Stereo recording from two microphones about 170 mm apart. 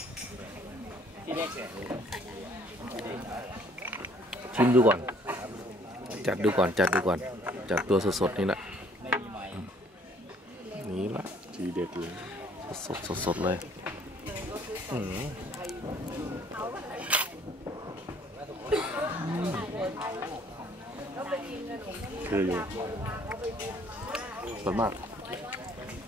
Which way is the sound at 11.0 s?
10° right (ahead or behind).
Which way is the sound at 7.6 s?
5° right (ahead or behind).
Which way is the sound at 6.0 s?
5° right (ahead or behind).